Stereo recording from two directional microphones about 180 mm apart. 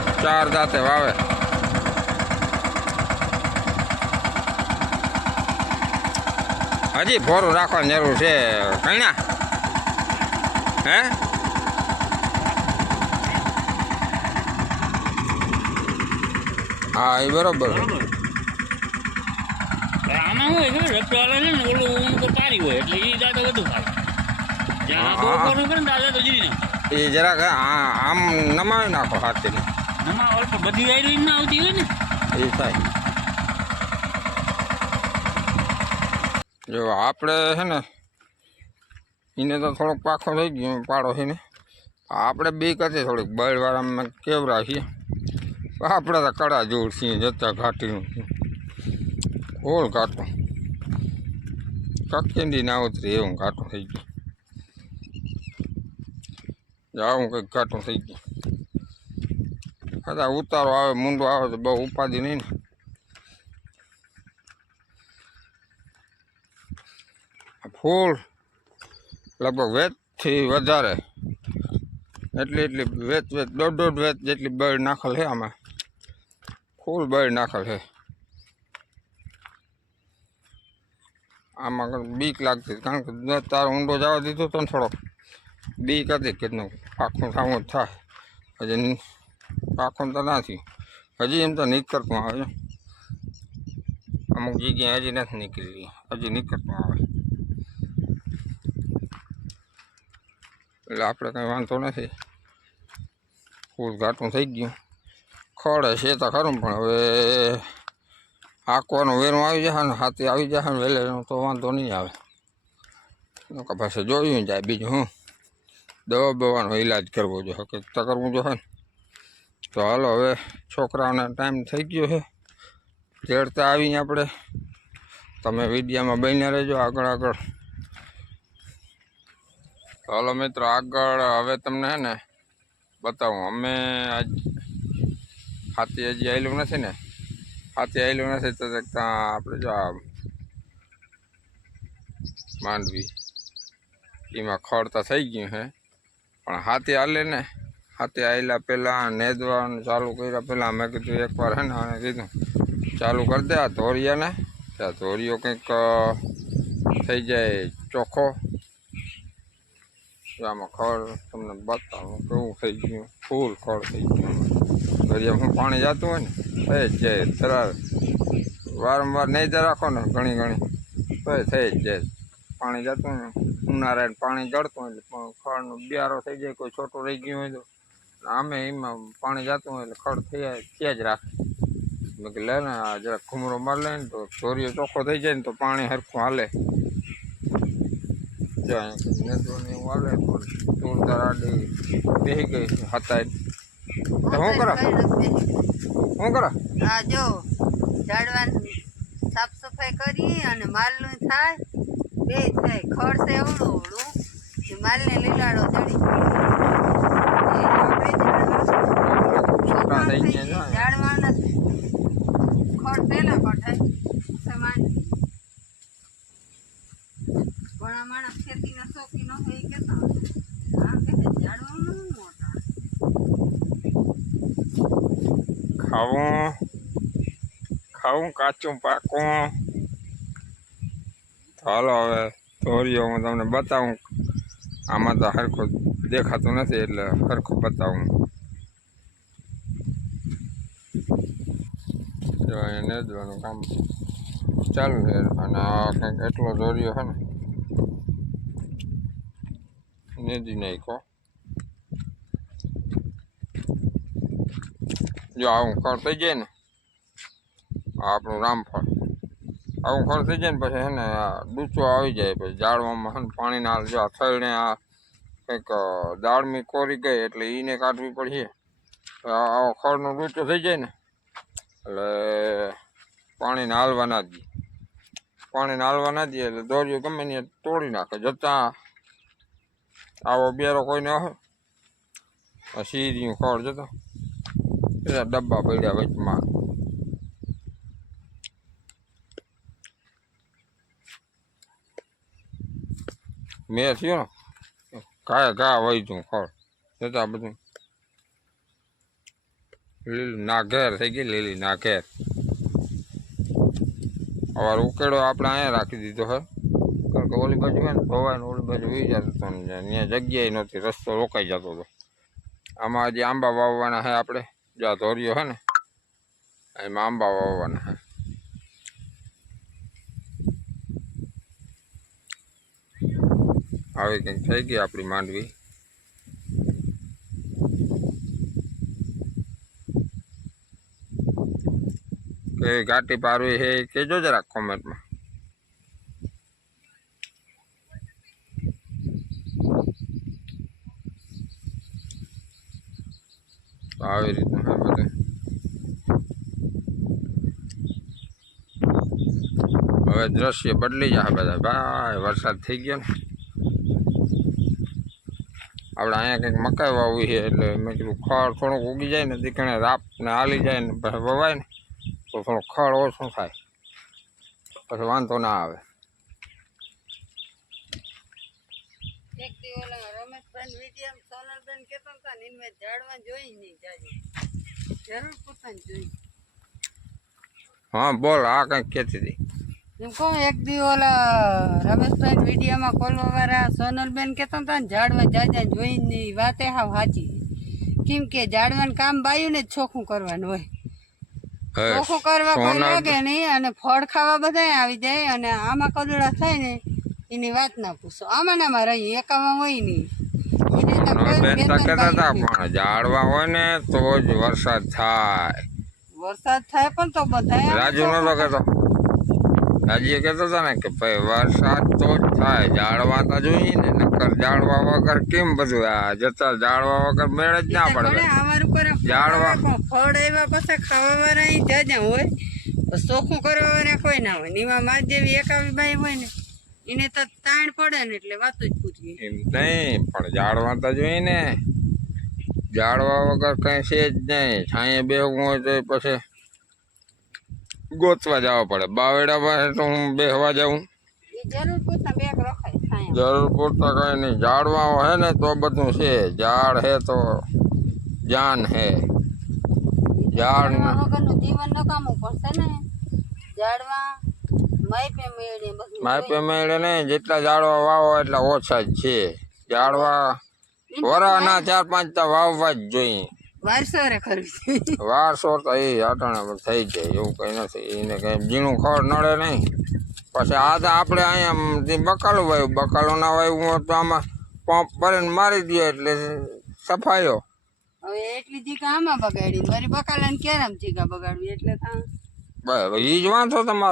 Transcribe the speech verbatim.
ચાર દાંતે વાવે. હજી ભોરું રાખવાની જરૂર છે. કઈના હે હા એ બરોબર. આમાં હોય છે રસ્તો આવે છે ને ઓલું ઊંઘ તારી હોય એટલે એ દાદા બધું ખાય. જ્યાં બપોરનું કરે ને દાદા તો જીરી નાખે એ જરાક. હા આમ નમાવી નાખો હાથથી નમાવો તો બધી આયરી ના આવતી હોય ને એ થાય. જો આપણે છે ને એને તો થોડોક પાખો થઈ ગયો પાડો છે ને આપણે બીક હતી થોડીક બળવાળામાં કેવરા છીએ. આપણે તો કડા જોર છીએ જતા ઘાટીનું ઓળ ઘાટું કકેંડી ના ઉતરી એવું ઘાટું થઈ ગયું. આવું કંઈક ઘાટું થઈ ગયું. હા ઉતારો આવે મૂંડો આવે તો બહુ ઉપાધિ નહીં ને. ફૂલ લગભગ વેચથી વધારે એટલી એટલી વેચ વેચ દોઢ દોઢ વેચ જેટલી બળ નાખેલ છે આમાં. ફૂલ બળ નાખેલ છે આમાં. બીક લાગતી કારણ કે તારો ઊંડો જવા દીધો તો ને થોડોક બીક હતી કે પાખું થવું થાય. હજી પાખું તો ના થયું. હજી એમ તો નીકળતું આવે છે અમુક જગ્યાએ. હજી નથી નીકળી હજી નીકળતું આવે એટલે આપણે કંઈ વાંધો નથી. ફૂલ ઘાટું થઈ ગયું. ખડે છે તો ખરું પણ હવે હાંકવાનું વેરું આવી જશે ને હાથી આવી જશે ને વેલેનું તો વાંધો નહીં આવે. પાસે જોયું જાય બીજું હું દવા બવાનો ઈલાજ કરવો જોઈએ હકીકત કરવું જોઈએ ને. તો હાલો હવે છોકરાઓને ટાઈમ થઈ ગયો છે તેડતા આવીને આપણે. તમે વિડીયામાં બન્યા રહેજો આગળ આગળ. હાલો મિત્રો આગળ હવે તમને હે ને બતાવું. અમે આજ હાથી હજી આવેલું નથી ને હાથી આવેલું નથી તો ત્યાં આપણે જો આ માંડવી એમાં ખડતા થઈ ગયું છે પણ હાથી હાલે ને. હાથી આવેલા પહેલાં નેદવાનું ચાલુ કર્યા પહેલાં મેં કીધું એકવાર હે ને અને કીધું ચાલુ કરી દે આ ધોરિયાને કે આ ધોરિયો કંઈક થઈ જાય ચોખ્ખો. આમાં ખડ તમને બતાવું કેવું થઈ ગયું. ફૂલ ખડ થઈ ગયું. દરિયામાં પાણી જતું હોય ને થઈ જ જાય. ધરાર વારંવાર નહીં જ રાખો ને ઘણી ઘણી તો થઈ જ જાય. પાણી જતું ને ઉનાળે પાણી જળતું હોય એટલે ખડનો બિયારો થઈ જાય. કોઈ છોટું રહી ગયું હોય તો આમે એમાં પાણી જતું હોય એટલે ખડ થઈ જાય ત્યાં જ રાખે. મેં કે લે ને આ જરાક ઘૂમરો મારી લે ને તો ધોરિયો ચોખ્ખો થઈ જાય ને તો પાણી સરખું હાલે. નેદવાની એવું હાલે તૂર તારાડી બેસી ગઈ હતા. શું કરો શું કરો? હા જો ઝાડવાની સાફ સફાઈ કરી અને માલનું થાય બે થાય. ખડ છે એવડું એવડું માલને લીલાડો ચડી ઝાડવા નથી. ખડ પેલા કઢાય માંડી ઘણા માણસ ખેતીના શોખી ન હોય કેતા આ કે ઝાડવાનું મોટા ખાવું ખાવું કાચું પાકું. ચાલો હવે ધોરિયો હું તમને બતાવું. આમાં તો સરખું દેખાતું નથી એટલે સરખું બતાવું. જો અહીંયા નેદવાનું કામ ચાલુ છે અને આ કંઈક એટલો ધોરિયો છે ને નેદી નાખો. જો આવું ખડ થઈ જાય ને આપણું રામફળ આવું ફળ થઈ જાય ને પછી હે ને ડૂચો આવી જાય પછી ઝાડવામાં હે ને પાણી ના જો થઈને આ કંઈક દાળમી કોરી ગઈ એટલે એને કાઢવી પડશે. આવો ખળનો ડૂચો થઈ જાય ને એટલે પાણીને હાલવા ના દઈએ પાણીને હાલવા ના દઈએ એટલે દોરીઓ ગમે ને તોડી નાખે. જતાં આવો બેરો કોઈને આવે સીધું ખળ જતા બધા ડબ્બા પડ્યા વચમાં. મેં થયો ને ઘાય ઘા વહી જઉં ખળ જતા બધું લીલી નાઘેર થઈ ગઈ લીલી નાઘેર. હવે ઉકેડો આપણે અહીંયા રાખી દીધો હે કારણ કે ઓલી બાજુ હોય ને ધોવાય ને ઓલી બાજુ વી જતો હતો ત્યાં જગ્યાએ નહોતી રસ્તો રોકાઈ જતો હતો. આમાં હજી આંબા વાવવાના છે આપણે જ્યાં ધોરીઓ છે ને એમાં આંબા વાવવાના છે. આવી કંઈક થઈ ગઈ આપણી માંડવી. કે ઘાટી પારવી છે કહેજો જરાક કોમેન્ટમાં. આવી રીતનું છે બધું. હવે દ્રશ્ય બદલી જાય બધા ભાઈ વરસાદ થઈ ગયો ને. આપણે અહીંયા કંઈક મકાઈ વાવવી છે એટલે મેં કીધું ખળ થોડુંક ઉગી જાય ને દીકણે રાપ ને હાલી જાય ને પછી વવાય ને તો થોડું ખળ ઓછું થાય પછી વાંધો ના આવે. એક દી ઓલા રમેશબેન વિડીયો સોનલબેન કહેતા હતા ને ઇનમે ઝાડમાં જોઈ નહીં જાજે જરૂર પોતાને જોઈ. હા બોલ આ કંઈક કહેતી હતી એમ કહું. એક દી ઓલા રમેશબેન વિડીયોમાં કોલવાવાળા સોનલબેન કહેતા હતા ને ઝાડમાં જાજા જોઈ નહીં વાતે હાવ સાચી. કેમ કે ઝાડવાનું કામ બાયું ને જ ચોખ્ખું કરવાનું હોય. ચોખ્ખું કરવા કોઈ લાગે નહીં અને ફળ ખાવા બધા આવી જાય અને આમાં કદડા થાય ને એની વાત ના પૂછો. આમાં નામાં રહી એકામાં હોય નહીં. ઝાડવા હોય ને તો જ વરસાદ થાય. વરસાદ થાય પણ તો બધા રાજુ નતો કહેતો રાજીએ કહેતો હતા ને કે ભાઈ વરસાદ તો જ થાય ઝાડવા તો જોઈએ ને નકર ઝાડવા વગર કેમ બધું આ જતા ઝાડવા વગર મેળ જ ના પડે. ઝાડવા ફળ આવ્યા પછી ખાવા વાળા જાજા હોય ચોખ્ખું કરવા વાળા કોઈ ના હોય. એમાં માર જેવી એકાવી બાઈ હોય ને એને તો તાણ પડે ને એટલે વાતું જ પૂછીએ એમ નહીં. પણ ઝાડવા તો જોઈએ ને ઝાડવા વગર કઈ છે જ નહીં. છાંયે બેહવું હોય તો પછી ગોતવા જવા પડે. બાવેડા પાસે તો હું બેહવા જાઉં જરૂર પૂરતા બેગ રખાય જરૂર પૂરતા કઈ નહીં. ઝાડવા હે ને તો બધું છે. ઝાડ હે તો જાન હે. ઝાડ વગરનું જીવન નકામું પડશે ને. ઝાડવા માપે મેળે માપે મેળે નહીં. જેટલા ઝાડવા વાવો એટલા ઓછા જ છે. ઝાડવા વરાના ચાર પાંચ વાવવા જ જોઈએ. વારસો વારસો તો એ અટાણા થઈ જાય એવું કઈ નથી. એને કઈ ઝીણું ખડ નડે નહીં. પછી આ તો આપણે અહીંયા બકાલું વાવ્યું બકાલું ના વાવ્યું હોત તો આમાં પંપ ભરીને મારી દે એટલે સફાયો. હવે એટલી જીકા આમાં બગાડી મારી બકાલાને કેરામ જીકા બગાડવી એટલે બસ એ જ વાંધો તમારો.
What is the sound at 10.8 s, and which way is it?
Speech, 5° right (ahead or behind).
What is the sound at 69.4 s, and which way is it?
Speech, 5° right (ahead or behind).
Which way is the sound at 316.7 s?
Centre (ahead or behind).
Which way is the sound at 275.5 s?
10° right (ahead or behind).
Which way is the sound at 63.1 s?
5° right (ahead or behind).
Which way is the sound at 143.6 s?
80° right.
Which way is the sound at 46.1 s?
5° right (ahead or behind).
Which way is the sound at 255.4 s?
5° right (ahead or behind).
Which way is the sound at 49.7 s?
Centre (ahead or behind).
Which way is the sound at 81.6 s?
5° right (ahead or behind).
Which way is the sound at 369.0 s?
60° right (ahead or behind).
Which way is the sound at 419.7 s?
60° right (ahead or behind).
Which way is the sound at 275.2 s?
Centre (ahead or behind).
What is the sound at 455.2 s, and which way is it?
Speech, 10° right (ahead or behind).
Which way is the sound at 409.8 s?
10° right (ahead or behind).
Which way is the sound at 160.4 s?
5° left (ahead or behind).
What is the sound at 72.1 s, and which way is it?
Speech, centre (ahead or behind).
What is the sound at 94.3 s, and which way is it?
A man's voice, 10° right (ahead or behind).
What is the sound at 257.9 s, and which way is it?
Speech, 5° right (ahead or behind).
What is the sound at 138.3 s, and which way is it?
A man's voice, centre (ahead or behind).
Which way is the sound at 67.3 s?
Centre (ahead or behind).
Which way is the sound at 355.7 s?
5° right (ahead or behind).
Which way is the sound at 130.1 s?
Centre (ahead or behind).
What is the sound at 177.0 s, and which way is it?
Speech, 5° left (ahead or behind).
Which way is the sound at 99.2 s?
5° right (ahead or behind).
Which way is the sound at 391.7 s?
5° right (ahead or behind).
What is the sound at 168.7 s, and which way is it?
Speech, 10° left (ahead or behind).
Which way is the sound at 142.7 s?
Centre (ahead or behind).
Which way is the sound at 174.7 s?
15° left (ahead or behind).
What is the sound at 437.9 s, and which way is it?
Speech, 20° right (ahead or behind).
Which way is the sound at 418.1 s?
55° right (ahead or behind).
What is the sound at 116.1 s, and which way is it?
Speech, 15° right (ahead or behind).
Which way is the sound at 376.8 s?
20° right (ahead or behind).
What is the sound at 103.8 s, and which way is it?
A man's voice, 15° right (ahead or behind).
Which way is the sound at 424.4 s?
90° right.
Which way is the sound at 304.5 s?
5° right (ahead or behind).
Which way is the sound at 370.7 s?
40° right (ahead or behind).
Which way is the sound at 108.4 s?
10° right (ahead or behind).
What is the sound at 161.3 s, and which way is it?
Speech, 10° left (ahead or behind).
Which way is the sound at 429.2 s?
10° right (ahead or behind).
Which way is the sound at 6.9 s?
Centre (ahead or behind).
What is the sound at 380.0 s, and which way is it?
Speech, 25° right (ahead or behind).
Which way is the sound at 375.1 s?
60° right (ahead or behind).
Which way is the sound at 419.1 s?
10° right (ahead or behind).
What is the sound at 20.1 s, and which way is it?
Speech, 75° right (ahead or behind).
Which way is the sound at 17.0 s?
20° right (ahead or behind).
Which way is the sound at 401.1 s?
5° right (ahead or behind).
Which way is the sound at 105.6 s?
10° right (ahead or behind).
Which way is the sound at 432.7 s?
20° right (ahead or behind).